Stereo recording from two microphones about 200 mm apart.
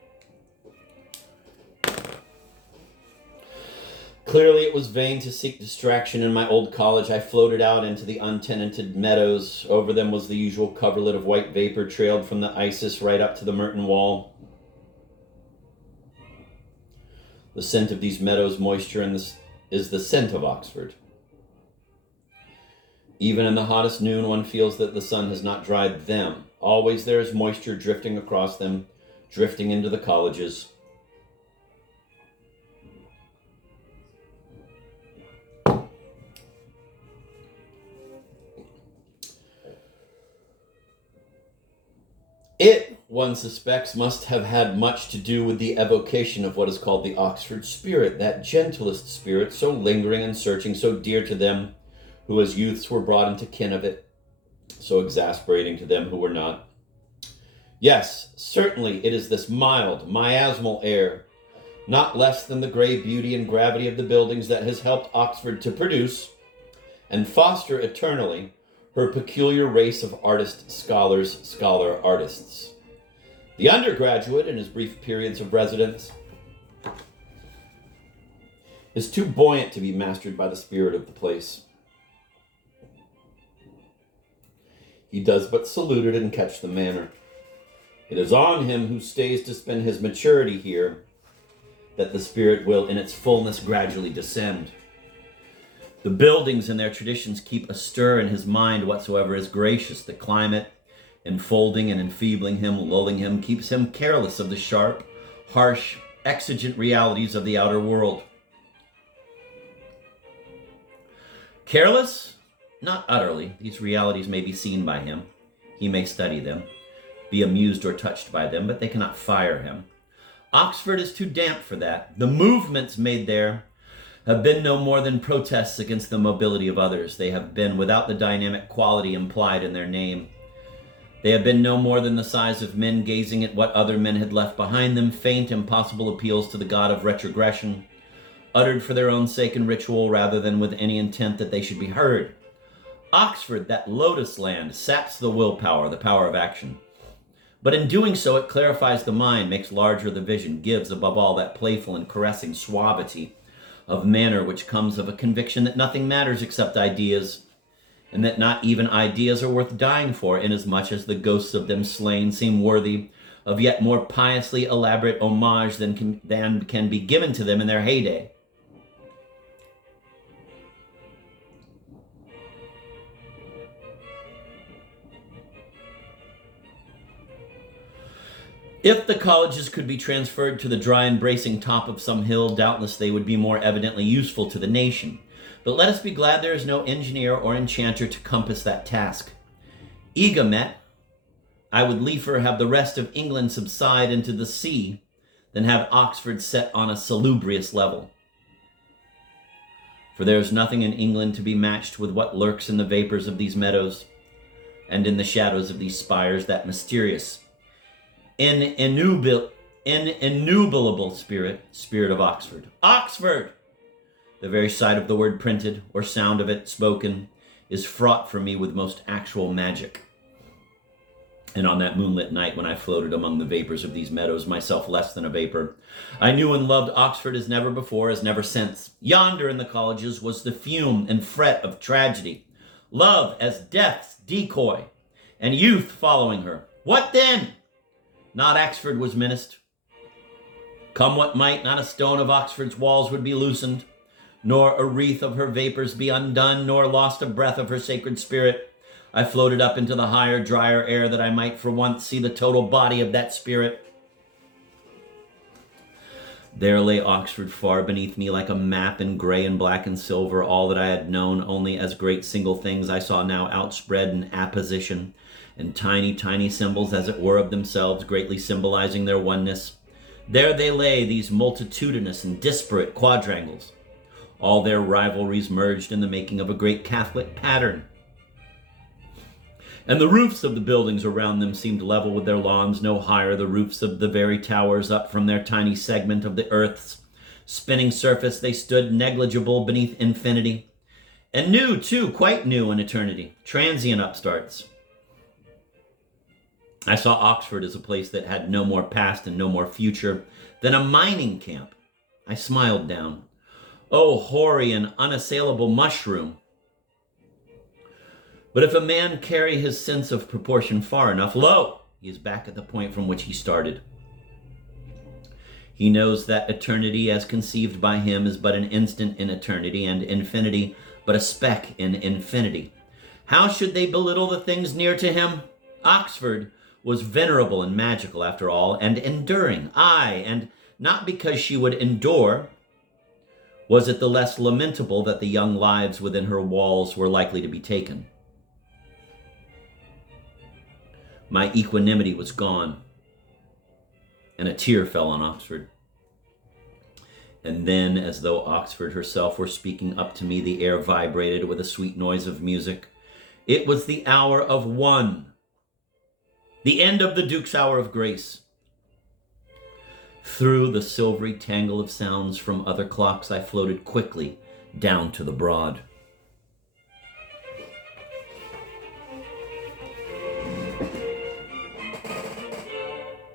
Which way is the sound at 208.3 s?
60° right (ahead or behind).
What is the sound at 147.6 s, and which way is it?
Speech, 60° right (ahead or behind).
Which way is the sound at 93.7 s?
50° right (ahead or behind).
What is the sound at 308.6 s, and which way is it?
Speech, 60° right (ahead or behind).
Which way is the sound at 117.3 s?
60° right (ahead or behind).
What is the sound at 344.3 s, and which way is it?
Speech, 60° right (ahead or behind).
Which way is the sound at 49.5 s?
50° right (ahead or behind).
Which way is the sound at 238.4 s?
60° right (ahead or behind).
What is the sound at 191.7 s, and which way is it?
Speech, 60° right (ahead or behind).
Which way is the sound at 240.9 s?
60° right (ahead or behind).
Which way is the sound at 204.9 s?
60° right (ahead or behind).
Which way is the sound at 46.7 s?
50° right (ahead or behind).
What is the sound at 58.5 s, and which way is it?
Speech, 50° right (ahead or behind).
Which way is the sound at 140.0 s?
60° right (ahead or behind).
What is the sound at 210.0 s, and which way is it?
Speech, 60° right (ahead or behind).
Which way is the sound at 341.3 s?
60° right (ahead or behind).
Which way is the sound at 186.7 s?
60° right (ahead or behind).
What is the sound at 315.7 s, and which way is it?
Speech, 60° right (ahead or behind).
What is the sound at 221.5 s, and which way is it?
Speech, 60° right (ahead or behind).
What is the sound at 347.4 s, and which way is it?
Speech, 60° right (ahead or behind).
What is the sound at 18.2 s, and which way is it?
Speech, 45° right (ahead or behind).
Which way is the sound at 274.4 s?
60° right (ahead or behind).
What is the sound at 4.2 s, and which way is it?
Speech, 50° right (ahead or behind).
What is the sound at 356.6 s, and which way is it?
Speech, 60° right (ahead or behind).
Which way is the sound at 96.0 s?
55° right (ahead or behind).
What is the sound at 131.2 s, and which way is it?
Speech, 60° right (ahead or behind).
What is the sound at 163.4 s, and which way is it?
Speech, 60° right (ahead or behind).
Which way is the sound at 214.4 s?
60° right (ahead or behind).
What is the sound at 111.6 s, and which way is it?
Speech, 60° right (ahead or behind).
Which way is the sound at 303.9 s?
60° right (ahead or behind).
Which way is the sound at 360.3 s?
60° right (ahead or behind).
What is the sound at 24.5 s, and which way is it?
Speech, 50° right (ahead or behind).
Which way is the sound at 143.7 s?
60° right (ahead or behind).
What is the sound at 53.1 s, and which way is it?
Speech, 50° right (ahead or behind).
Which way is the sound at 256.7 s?
65° right (ahead or behind).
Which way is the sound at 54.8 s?
50° right (ahead or behind).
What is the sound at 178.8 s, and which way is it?
Speech, 60° right (ahead or behind).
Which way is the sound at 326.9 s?
60° right (ahead or behind).